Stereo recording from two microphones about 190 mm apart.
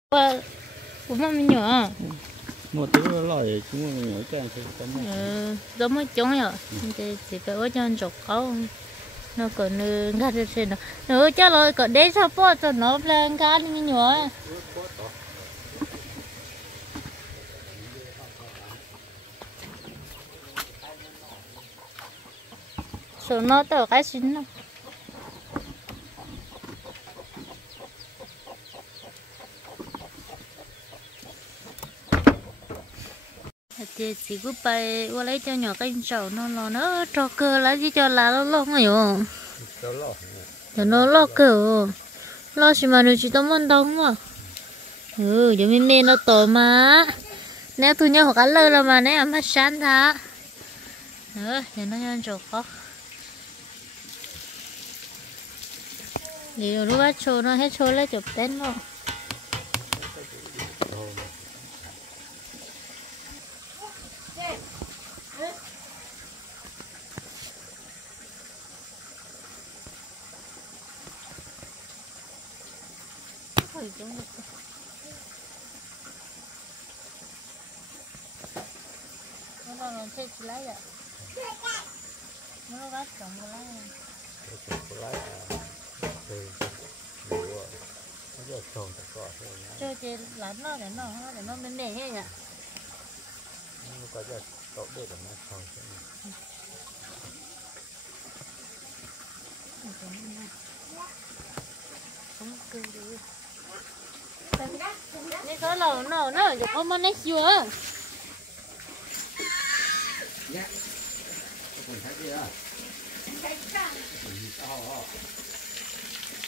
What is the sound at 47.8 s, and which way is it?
Speech, 15° right (ahead or behind).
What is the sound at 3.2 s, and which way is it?
Speech, 40° right (ahead or behind).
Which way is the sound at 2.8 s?
25° right (ahead or behind).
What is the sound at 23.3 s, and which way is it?
Speech, 15° right (ahead or behind).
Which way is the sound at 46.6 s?
25° right (ahead or behind).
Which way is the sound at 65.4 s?
15° right (ahead or behind).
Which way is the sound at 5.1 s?
Centre (ahead or behind).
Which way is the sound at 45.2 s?
35° right (ahead or behind).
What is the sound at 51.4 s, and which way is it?
Speech, centre (ahead or behind).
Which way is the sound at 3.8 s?
30° right (ahead or behind).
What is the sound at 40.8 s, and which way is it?
Speech, 15° right (ahead or behind).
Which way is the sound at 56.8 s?
60° left (ahead or behind).